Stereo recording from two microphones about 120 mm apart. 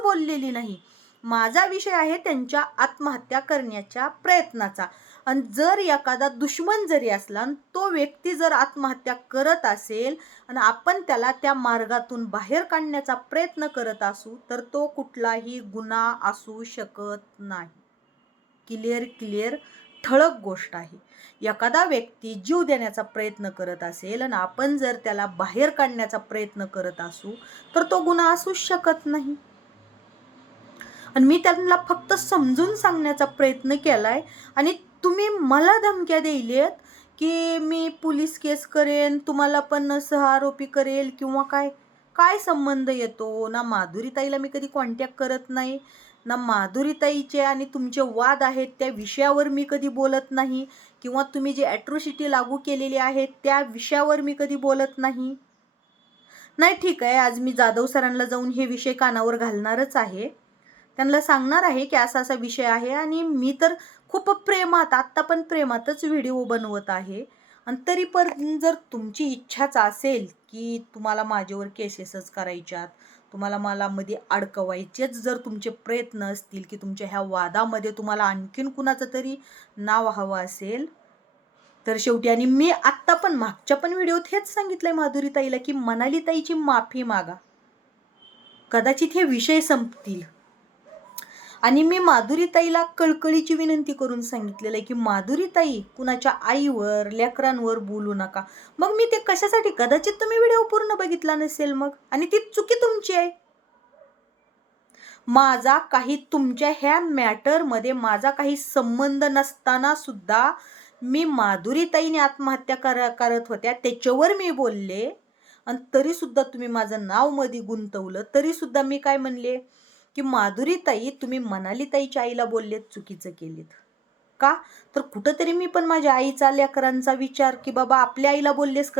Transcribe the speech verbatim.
बोललेली नाही. माझा विषय आहे त्यांच्या आत्महत्या करण्याच्या प्रयत्नाचा. आणि जर एखादा दुश्मन जरी असला आणि तो व्यक्ती जर आत्महत्या करत असेल आणि आपण त्याला त्या मार्गातून बाहेर काढण्याचा प्रयत्न करत असू तर तो कुठलाही गुन्हा असू शकत नाही. क्लिअर क्लिअर ठळक गोष्ट आहे. एखादा व्यक्ती जीव देण्याचा प्रयत्न करत असेल आणि आपण जर त्याला बाहेर काढण्याचा प्रयत्न करत असू तर तो गुन्हा असूच शकत नाही. आणि मी त्यांना फक्त समजून सांगण्याचा प्रयत्न केलाय. आणि तुम्ही मला धमक्या द्यायलेत की मी पोलीस केस करेन, तुम्हाला पण सहआरोपी करेल किंवा काय. काय संबंध येतो? ना माधुरीताईला मी कधी कॉन्टॅक्ट करत नाही, ना माधुरीताईचे आणि तुमचे वाद आहेत त्या विषयावर मी कधी बोलत नाही, किंवा तुम्ही जे ॲट्रोसिटी लागू केलेली आहे त्या विषयावर मी कधी बोलत नाही. नाही ठीक आहे, आज मी जाधव सरांना जाऊन हे विषय कानावर घालणारच आहे. त्यांना सांगणार आहे की असा असा विषय आहे. आणि मी तर खूप प्रेमात, आत्ता पण प्रेमातच व्हिडिओ बनवत आहे. आणि तरी पण जर तुमची इच्छाच असेल की तुम्हाला माझ्यावर केसेसच करायच्यात, तुम्हाला मला मध्ये अडकवायचेच जर तुमचे प्रयत्न असतील की तुमच्या ह्या वादामध्ये तुम्हाला आणखीन कुणाचं तरी नाव हवं असेल तर शेवटी, आणि मी आत्ता पण मागच्या पण व्हिडिओत हेच सांगितलंय माधुरीताईला की मनालीताईची माफी मागा, कदाचित हे विषय संपतील. आणि मी माधुरीताईला कळकळीची विनंती करून सांगितलेलं आहे की माधुरीताई कुणाच्या आईवर लेकरांवर बोलू नका. मग मी ते कशासाठी, कदाचित तुम्ही व्हिडिओ पूर्ण बघितला नसेल मग, आणि ती चुकी तुमची आहे. माझा काही तुमच्या ह्या मॅटरमध्ये माझा काही संबंध नसताना सुद्धा मी माधुरीताईने आत्महत्या कर करत होत्या त्याच्यावर मी बोलले. आणि तरी सुद्धा तुम्ही माझं नाव मध्ये गुंतवलं. तरी सुद्धा मी काय म्हणले की माधुरीताई तुम्ही मनालीताईच्या आईला बोललेत, चुकीचं केलेत. का तर कुठंतरी मी पण माझ्या आईचा लेकरांचा विचार की बाबा आपल्या आईला बोललेस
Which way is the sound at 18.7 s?
50° left (ahead or behind).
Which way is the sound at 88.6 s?
50° left (ahead or behind).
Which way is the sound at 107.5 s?
50° left (ahead or behind).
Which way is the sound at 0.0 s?
45° left (ahead or behind).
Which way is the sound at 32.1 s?
55° left (ahead or behind).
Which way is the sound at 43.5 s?
45° left (ahead or behind).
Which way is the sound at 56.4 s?
45° left (ahead or behind).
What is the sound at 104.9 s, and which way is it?
A woman's voice, 55° left (ahead or behind).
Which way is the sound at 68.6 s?
50° left (ahead or behind).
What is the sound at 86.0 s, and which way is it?
Speech, 50° left (ahead or behind).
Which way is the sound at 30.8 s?
50° left (ahead or behind).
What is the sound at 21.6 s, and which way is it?
Speech, 50° left (ahead or behind).